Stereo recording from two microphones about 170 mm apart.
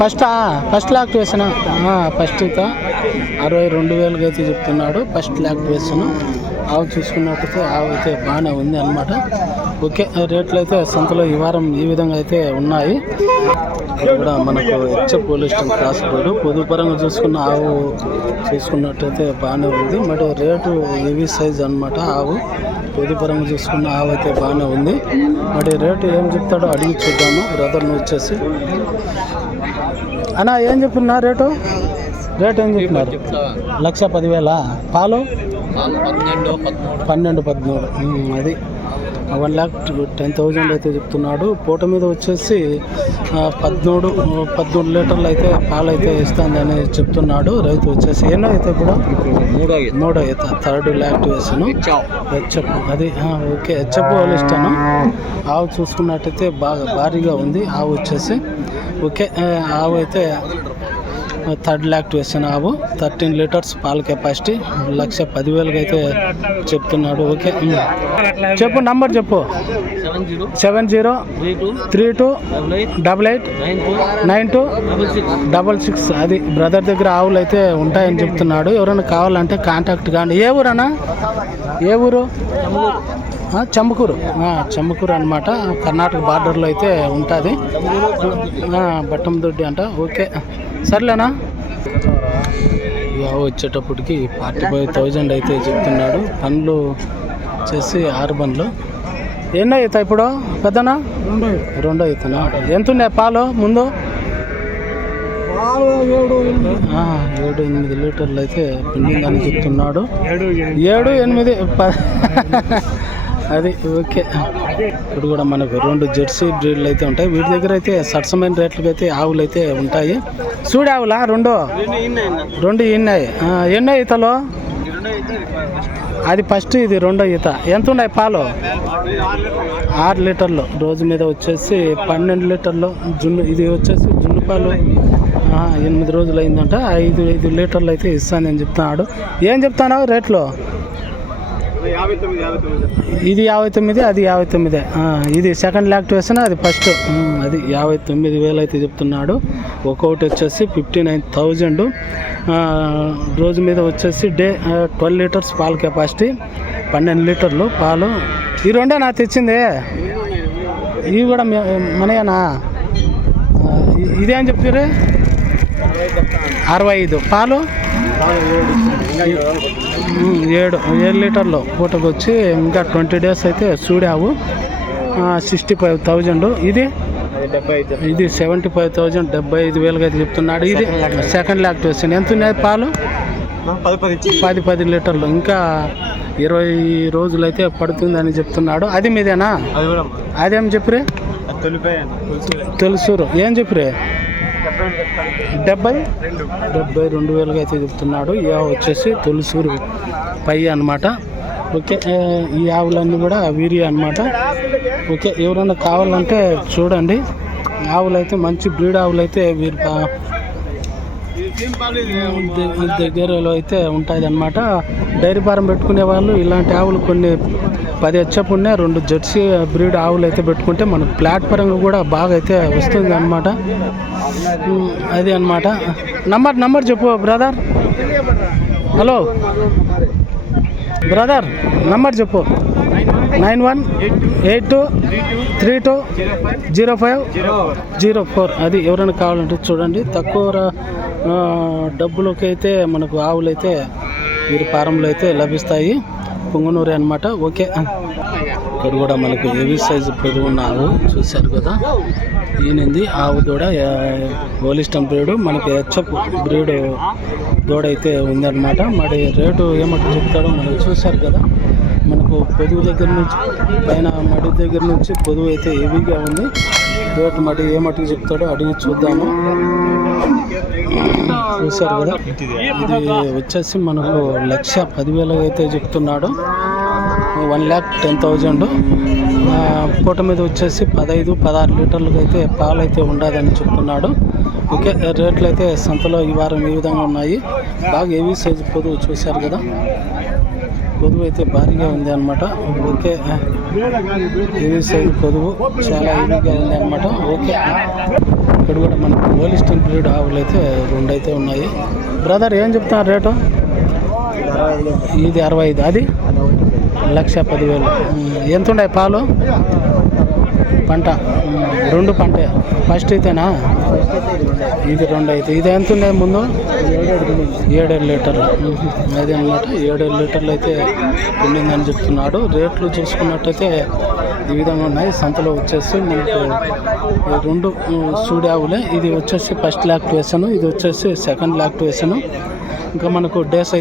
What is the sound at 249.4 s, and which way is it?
A man's voice, centre (ahead or behind).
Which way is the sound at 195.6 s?
15° right (ahead or behind).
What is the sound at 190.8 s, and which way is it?
Speech, 15° right (ahead or behind).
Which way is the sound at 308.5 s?
Centre (ahead or behind).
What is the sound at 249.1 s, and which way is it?
A man's voice, 20° left (ahead or behind).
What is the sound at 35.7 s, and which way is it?
Speech, 90° right.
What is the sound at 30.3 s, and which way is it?
Speech, 20° right (ahead or behind).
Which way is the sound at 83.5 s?
10° left (ahead or behind).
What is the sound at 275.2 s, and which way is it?
A man's voice, 10° left (ahead or behind).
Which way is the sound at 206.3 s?
10° right (ahead or behind).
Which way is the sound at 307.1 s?
10° right (ahead or behind).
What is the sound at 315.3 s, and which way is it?
A man's voice, centre (ahead or behind).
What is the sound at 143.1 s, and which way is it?
Speech, 20° right (ahead or behind).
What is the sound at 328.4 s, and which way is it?
A man's voice, 5° left (ahead or behind).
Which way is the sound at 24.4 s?
Centre (ahead or behind).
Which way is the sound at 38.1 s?
10° right (ahead or behind).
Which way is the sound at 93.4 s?
Centre (ahead or behind).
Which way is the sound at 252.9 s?
Centre (ahead or behind).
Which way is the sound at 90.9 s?
5° right (ahead or behind).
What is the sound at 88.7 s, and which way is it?
A man's voice, centre (ahead or behind).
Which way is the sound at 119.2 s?
Centre (ahead or behind).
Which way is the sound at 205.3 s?
30° right (ahead or behind).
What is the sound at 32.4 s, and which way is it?
A man's voice, 35° right (ahead or behind).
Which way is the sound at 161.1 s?
20° right (ahead or behind).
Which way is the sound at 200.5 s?
10° right (ahead or behind).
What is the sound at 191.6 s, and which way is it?
Speech, 40° left (ahead or behind).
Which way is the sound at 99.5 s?
10° right (ahead or behind).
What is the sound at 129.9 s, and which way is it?
Speech, 10° right (ahead or behind).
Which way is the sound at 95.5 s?
Centre (ahead or behind).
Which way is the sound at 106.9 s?
Centre (ahead or behind).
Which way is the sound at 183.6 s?
40° left (ahead or behind).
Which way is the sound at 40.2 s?
10° right (ahead or behind).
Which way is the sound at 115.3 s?
10° right (ahead or behind).